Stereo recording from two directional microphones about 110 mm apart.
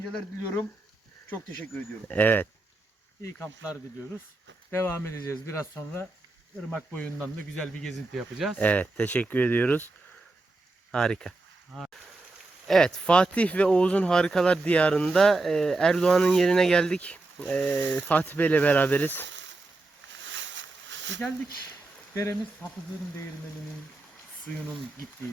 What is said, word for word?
diliyorum. Çok teşekkür ediyorum. Evet. İyi kamplar diliyoruz. Devam edeceğiz. Biraz sonra ırmak boyundan da güzel bir gezinti yapacağız. Evet. Teşekkür ediyoruz. Harika. Harika. Evet. Fatih ve Oğuz'un Harikalar Diyarı'nda e, Erdoğan'ın yerine geldik. E, Fatih Bey ile beraberiz. E geldik. Deremiz Hafız'ın Değirmeni'nin suyunun gittiği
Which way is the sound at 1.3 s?
15° left (ahead or behind).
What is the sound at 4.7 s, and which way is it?
Speech, 20° left (ahead or behind).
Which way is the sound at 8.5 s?
15° left (ahead or behind).